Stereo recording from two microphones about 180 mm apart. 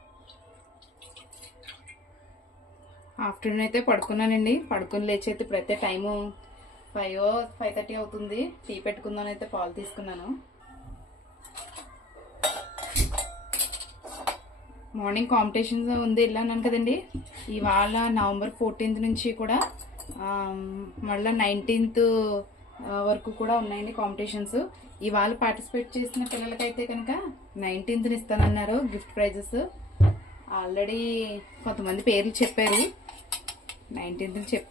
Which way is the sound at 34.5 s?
55° left (ahead or behind).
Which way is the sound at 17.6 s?
40° left (ahead or behind).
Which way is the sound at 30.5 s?
50° left (ahead or behind).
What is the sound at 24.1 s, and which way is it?
A woman's voice, 40° left (ahead or behind).